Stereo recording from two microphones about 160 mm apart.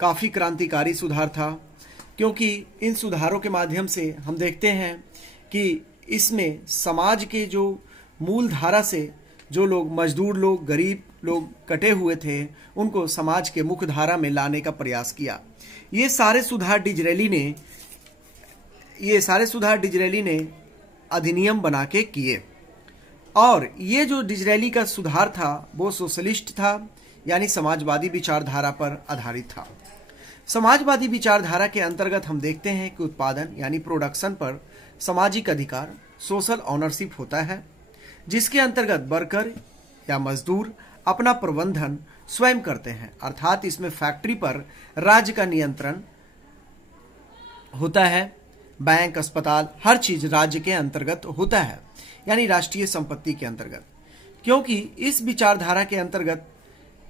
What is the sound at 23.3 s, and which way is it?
A woman's voice, 20° right (ahead or behind).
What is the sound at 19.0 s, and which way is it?
A woman's voice, 25° right (ahead or behind).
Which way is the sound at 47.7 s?
30° right (ahead or behind).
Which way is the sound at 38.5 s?
25° right (ahead or behind).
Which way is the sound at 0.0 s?
30° right (ahead or behind).